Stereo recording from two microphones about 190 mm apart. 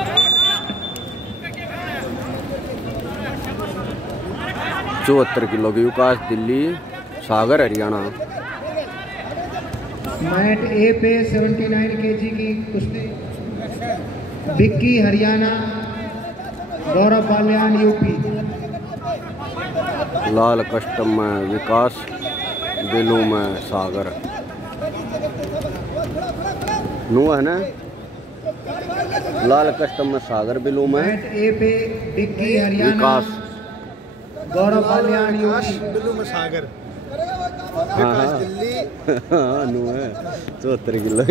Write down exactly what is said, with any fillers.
चौहत्तर किलो की विकास दिल्ली सागर हरियाणा। मैट ए पे उन्यासी केजी की कुश्ती बिक्की हरियाणा, गौरव बाल्यान यूपी। लाल कस्टम में विकास, बेलू में सागर। नू है ना लाल कस्टम में सागर, बेलू में ए पे बिक्की हरियाणा, विकास, गौरव बाल्यान यूपी, बेलू में सागर। हाँ हाँ, नू है चौहत्तर किलो।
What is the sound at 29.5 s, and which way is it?
Speech, 20° right (ahead or behind).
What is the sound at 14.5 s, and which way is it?
A man's voice, 45° left (ahead or behind).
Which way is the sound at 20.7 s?
Centre (ahead or behind).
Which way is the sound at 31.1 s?
45° left (ahead or behind).